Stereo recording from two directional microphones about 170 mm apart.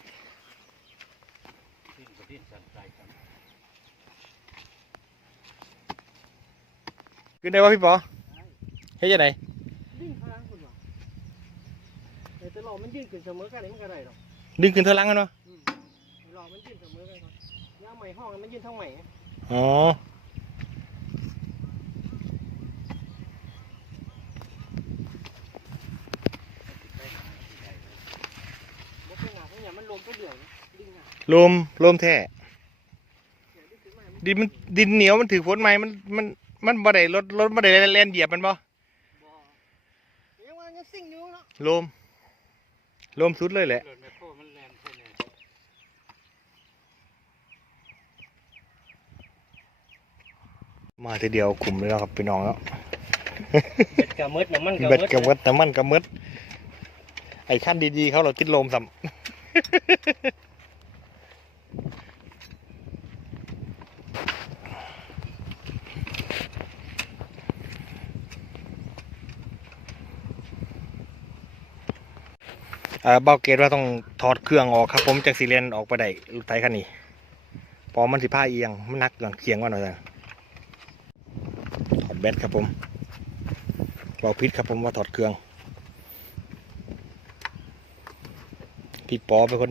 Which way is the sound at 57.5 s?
25° left (ahead or behind).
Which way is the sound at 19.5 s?
40° right (ahead or behind).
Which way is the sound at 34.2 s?
5° right (ahead or behind).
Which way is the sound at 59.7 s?
10° left (ahead or behind).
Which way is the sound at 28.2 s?
40° right (ahead or behind).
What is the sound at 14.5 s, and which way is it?
A man's voice, 40° right (ahead or behind).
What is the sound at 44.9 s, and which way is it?
Chop, centre (ahead or behind).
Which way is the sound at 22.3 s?
25° right (ahead or behind).